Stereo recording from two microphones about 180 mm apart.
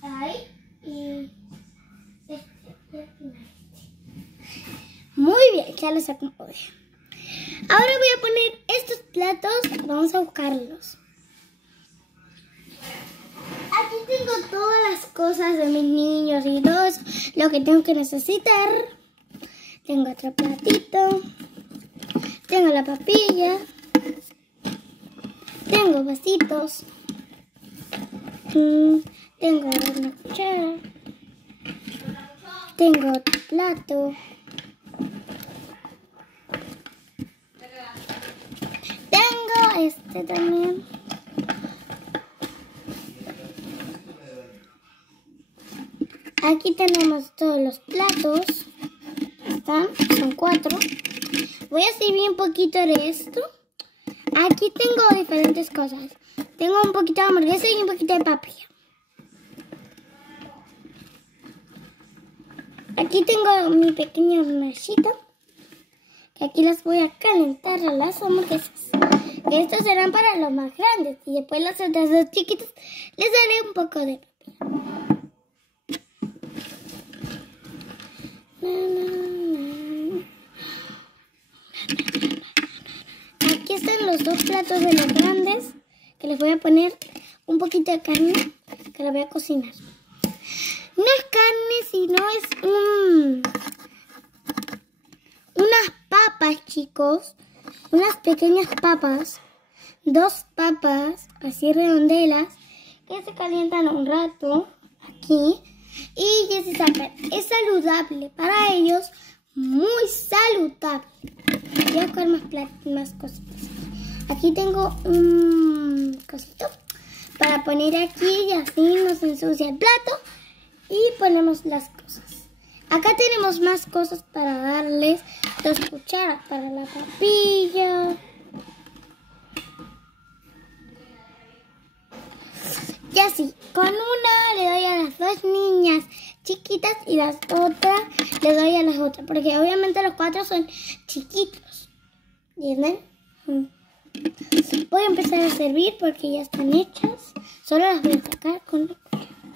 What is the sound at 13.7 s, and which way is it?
Children playing, centre (ahead or behind).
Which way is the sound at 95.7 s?
15° right (ahead or behind).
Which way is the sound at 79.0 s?
20° right (ahead or behind).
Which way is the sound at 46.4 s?
15° right (ahead or behind).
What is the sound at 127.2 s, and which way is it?
A child's voice, 25° right (ahead or behind).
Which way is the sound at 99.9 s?
20° right (ahead or behind).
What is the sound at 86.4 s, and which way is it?
Speech, 25° left (ahead or behind).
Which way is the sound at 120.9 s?
20° right (ahead or behind).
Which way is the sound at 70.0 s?
15° right (ahead or behind).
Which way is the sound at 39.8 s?
25° right (ahead or behind).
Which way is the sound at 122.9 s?
15° right (ahead or behind).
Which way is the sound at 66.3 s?
20° right (ahead or behind).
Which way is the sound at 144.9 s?
15° right (ahead or behind).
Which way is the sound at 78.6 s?
25° right (ahead or behind).